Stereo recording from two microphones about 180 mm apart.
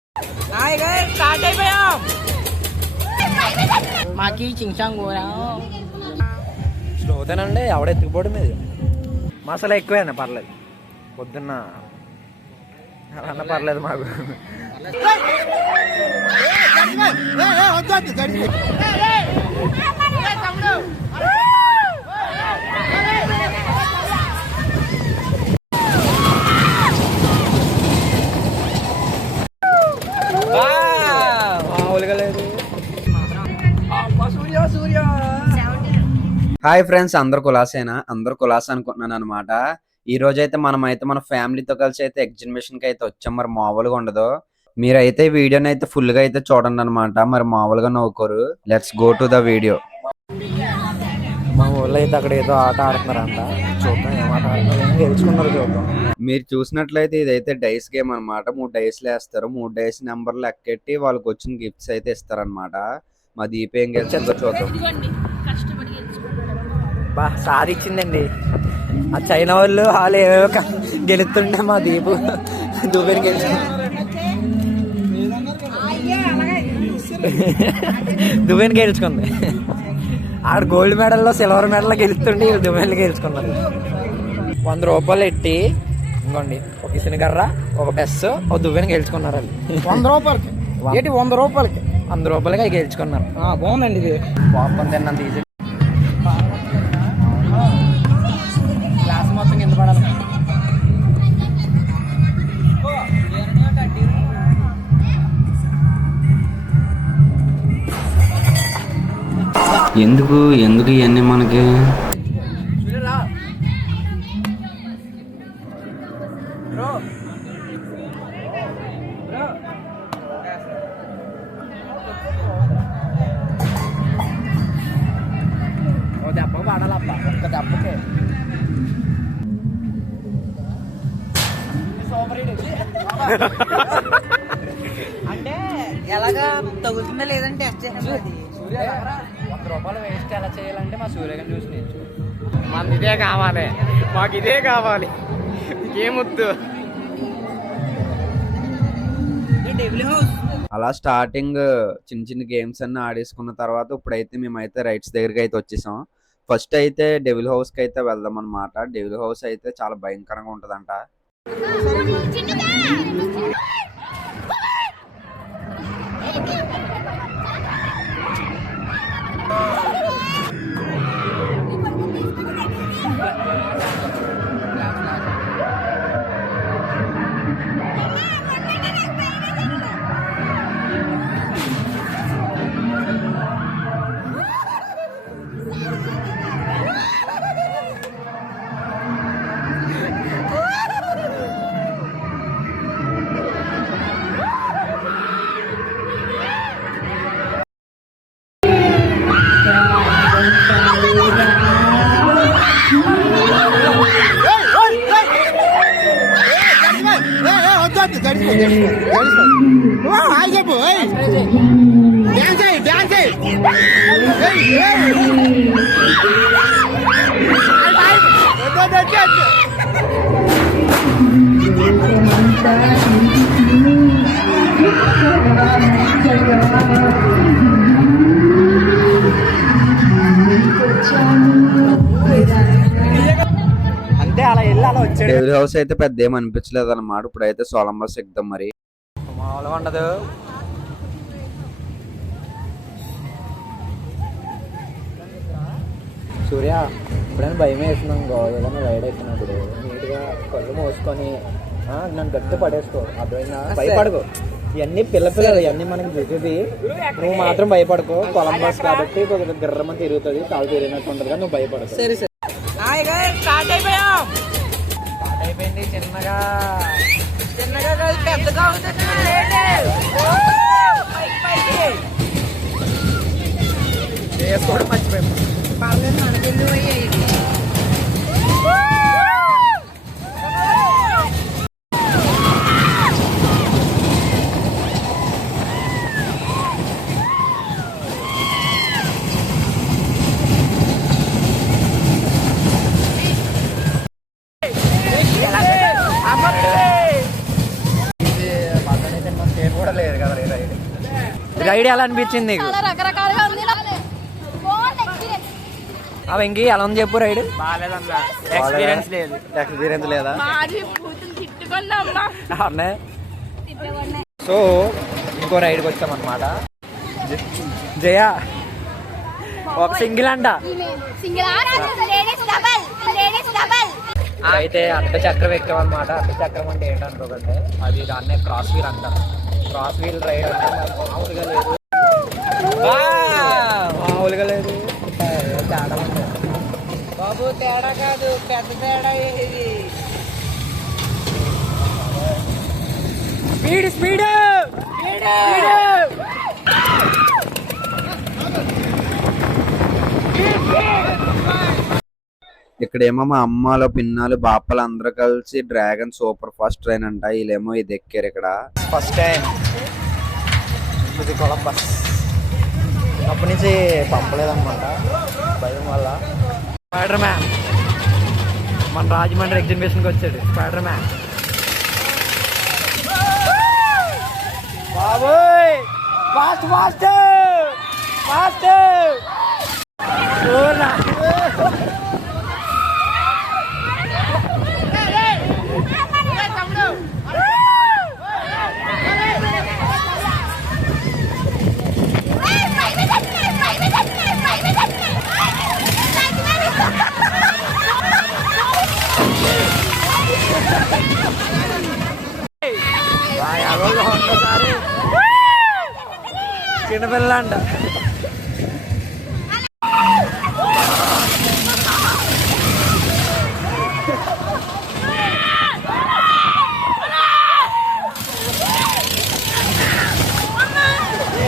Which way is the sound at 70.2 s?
15° left (ahead or behind).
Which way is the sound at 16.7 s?
55° right (ahead or behind).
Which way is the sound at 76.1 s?
40° right (ahead or behind).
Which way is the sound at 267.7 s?
10° right (ahead or behind).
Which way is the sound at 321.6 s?
10° right (ahead or behind).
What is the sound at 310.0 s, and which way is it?
A man's voice, 5° left (ahead or behind).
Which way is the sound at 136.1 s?
20° right (ahead or behind).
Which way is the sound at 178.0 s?
30° left (ahead or behind).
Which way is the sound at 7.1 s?
Centre (ahead or behind).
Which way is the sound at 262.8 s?
15° right (ahead or behind).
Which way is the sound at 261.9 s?
20° right (ahead or behind).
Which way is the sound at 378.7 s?
10° right (ahead or behind).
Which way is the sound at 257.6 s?
Centre (ahead or behind).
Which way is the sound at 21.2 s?
10° left (ahead or behind).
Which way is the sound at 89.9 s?
25° left (ahead or behind).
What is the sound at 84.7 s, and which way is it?
Speech, centre (ahead or behind).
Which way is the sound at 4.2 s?
10° right (ahead or behind).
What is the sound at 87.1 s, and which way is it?
Speech, 10° right (ahead or behind).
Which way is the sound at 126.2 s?
60° left (ahead or behind).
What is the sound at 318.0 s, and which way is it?
Speech, 10° left (ahead or behind).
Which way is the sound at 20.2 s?
5° left (ahead or behind).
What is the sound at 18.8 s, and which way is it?
Run, 10° left (ahead or behind).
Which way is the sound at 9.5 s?
10° left (ahead or behind).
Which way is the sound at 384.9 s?
10° left (ahead or behind).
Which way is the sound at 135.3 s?
Centre (ahead or behind).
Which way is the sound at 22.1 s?
Centre (ahead or behind).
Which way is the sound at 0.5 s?
15° right (ahead or behind).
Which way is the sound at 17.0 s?
30° right (ahead or behind).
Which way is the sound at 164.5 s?
25° left (ahead or behind).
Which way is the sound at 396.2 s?
5° left (ahead or behind).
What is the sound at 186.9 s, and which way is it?
Snicker, 65° right (ahead or behind).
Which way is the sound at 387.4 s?
10° left (ahead or behind).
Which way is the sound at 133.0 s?
10° left (ahead or behind).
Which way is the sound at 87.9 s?
Centre (ahead or behind).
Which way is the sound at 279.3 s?
10° left (ahead or behind).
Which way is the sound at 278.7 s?
5° right (ahead or behind).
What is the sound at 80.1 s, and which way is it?
A man's voice, 10° left (ahead or behind).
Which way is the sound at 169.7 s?
30° left (ahead or behind).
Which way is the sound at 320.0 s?
10° left (ahead or behind).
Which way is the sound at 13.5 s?
5° right (ahead or behind).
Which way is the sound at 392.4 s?
Centre (ahead or behind).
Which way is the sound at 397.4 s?
10° right (ahead or behind).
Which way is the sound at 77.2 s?
10° left (ahead or behind).